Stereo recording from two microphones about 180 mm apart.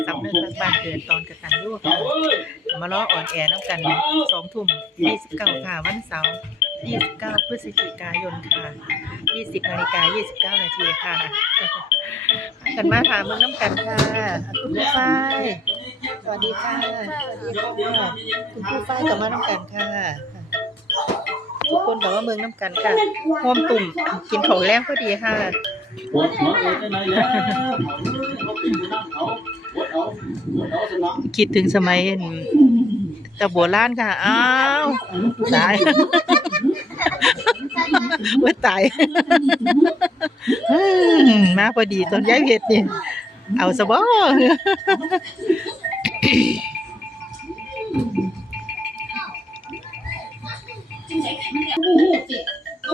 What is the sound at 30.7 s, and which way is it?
Speech, centre (ahead or behind).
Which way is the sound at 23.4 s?
Centre (ahead or behind).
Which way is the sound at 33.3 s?
Centre (ahead or behind).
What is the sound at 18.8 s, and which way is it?
Speech, 25° right (ahead or behind).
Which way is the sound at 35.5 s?
Centre (ahead or behind).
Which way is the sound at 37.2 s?
Centre (ahead or behind).